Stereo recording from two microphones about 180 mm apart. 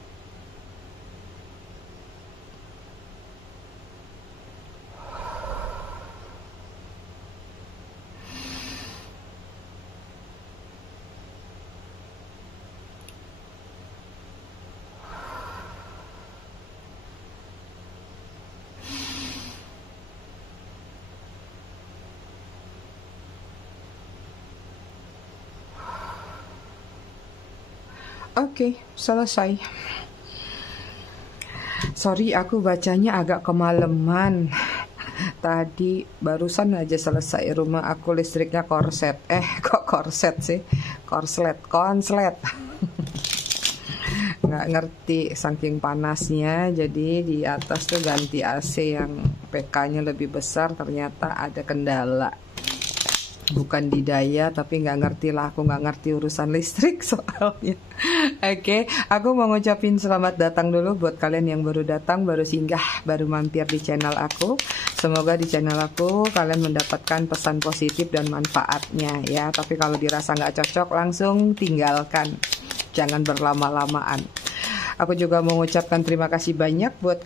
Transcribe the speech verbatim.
Oke, selesai. Sorry, aku bacanya agak kemalaman. Tadi barusan aja selesai. Rumah aku listriknya korset. Eh, kok korset sih? Korslet, konslet. Nggak ngerti saking panasnya. Jadi di atas tuh ganti A C yang P K-nya lebih besar. Ternyata ada kendala. Bukan di daya, tapi nggak ngerti lah, aku nggak ngerti urusan listrik soalnya. Oke, okay, aku mau ngucapin selamat datang dulu buat kalian yang baru datang, baru singgah, baru mampir di channel aku. Semoga di channel aku kalian mendapatkan pesan positif dan manfaatnya ya. Tapi kalau dirasa nggak cocok langsung tinggalkan, jangan berlama-lamaan. Aku juga mau mengucapkan terima kasih banyak buat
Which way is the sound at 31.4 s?
15° left (ahead or behind).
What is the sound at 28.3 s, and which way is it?
Speech, 25° left (ahead or behind).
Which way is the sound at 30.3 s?
15° left (ahead or behind).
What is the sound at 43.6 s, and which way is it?
Speech, 10° left (ahead or behind).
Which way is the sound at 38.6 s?
15° left (ahead or behind).